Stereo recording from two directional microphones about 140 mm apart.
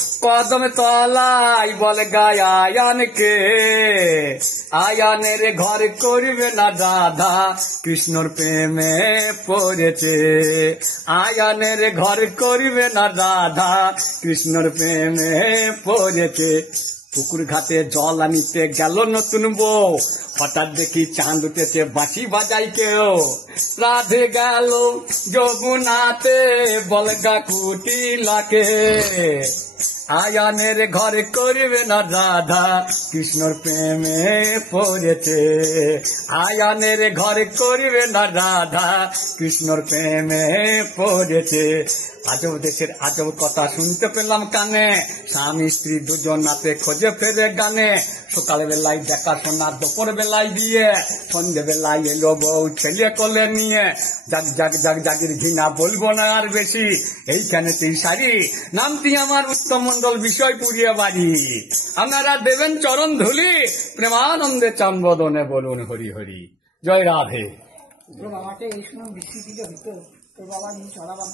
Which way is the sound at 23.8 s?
30° left (ahead or behind).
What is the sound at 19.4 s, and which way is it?
Music, 35° left (ahead or behind).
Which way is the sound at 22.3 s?
25° left (ahead or behind).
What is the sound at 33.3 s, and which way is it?
Music, 15° left (ahead or behind).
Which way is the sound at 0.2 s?
20° left (ahead or behind).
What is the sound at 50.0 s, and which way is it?
Speech, 40° left (ahead or behind).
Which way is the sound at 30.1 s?
25° left (ahead or behind).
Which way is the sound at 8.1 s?
30° left (ahead or behind).